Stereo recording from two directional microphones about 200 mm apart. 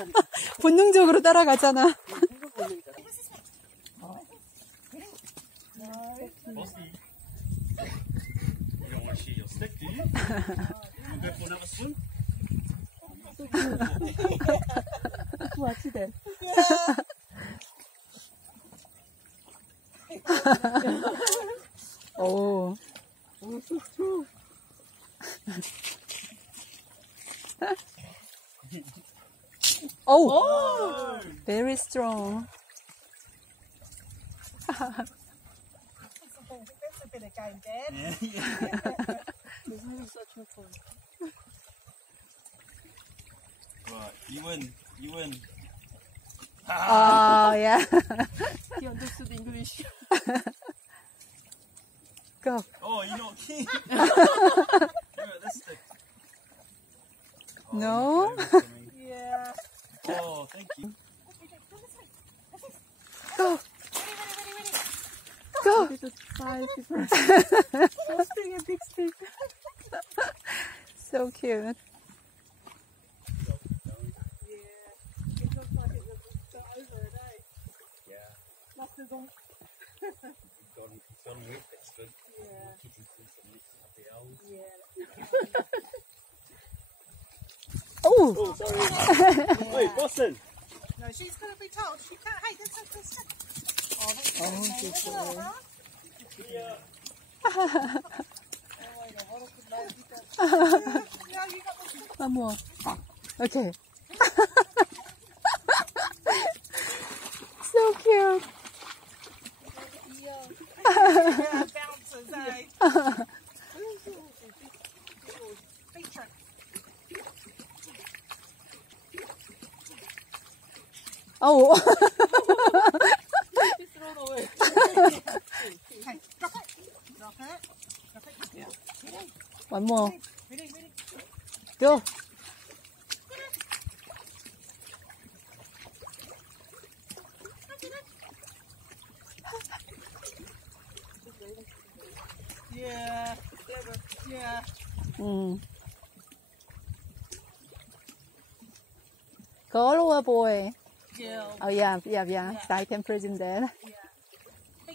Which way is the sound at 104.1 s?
15° left (ahead or behind).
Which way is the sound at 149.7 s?
15° left (ahead or behind).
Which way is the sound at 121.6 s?
15° left (ahead or behind).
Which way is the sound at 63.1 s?
15° left (ahead or behind).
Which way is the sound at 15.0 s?
5° left (ahead or behind).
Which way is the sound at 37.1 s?
5° left (ahead or behind).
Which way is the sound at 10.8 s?
50° right (ahead or behind).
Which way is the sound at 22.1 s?
15° left (ahead or behind).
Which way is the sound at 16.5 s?
15° left (ahead or behind).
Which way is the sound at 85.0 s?
50° right (ahead or behind).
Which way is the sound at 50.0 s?
Centre (ahead or behind).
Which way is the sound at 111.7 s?
10° right (ahead or behind).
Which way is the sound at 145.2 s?
20° left (ahead or behind).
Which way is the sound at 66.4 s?
20° right (ahead or behind).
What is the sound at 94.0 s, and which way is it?
Speech, 45° left (ahead or behind).